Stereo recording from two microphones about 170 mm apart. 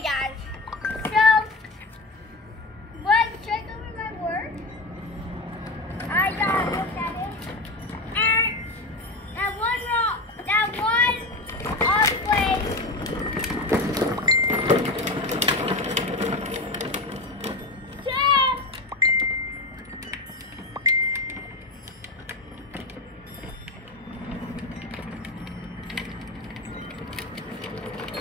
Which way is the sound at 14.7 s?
45° right (ahead or behind).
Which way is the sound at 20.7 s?
20° right (ahead or behind).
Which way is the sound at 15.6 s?
40° right (ahead or behind).